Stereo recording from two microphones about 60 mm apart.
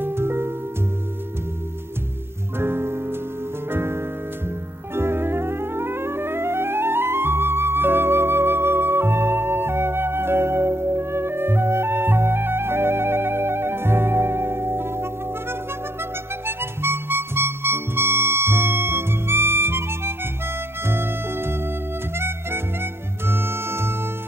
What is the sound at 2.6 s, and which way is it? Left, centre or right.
Music, right.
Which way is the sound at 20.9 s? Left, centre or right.
Right.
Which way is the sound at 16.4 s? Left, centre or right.
Right.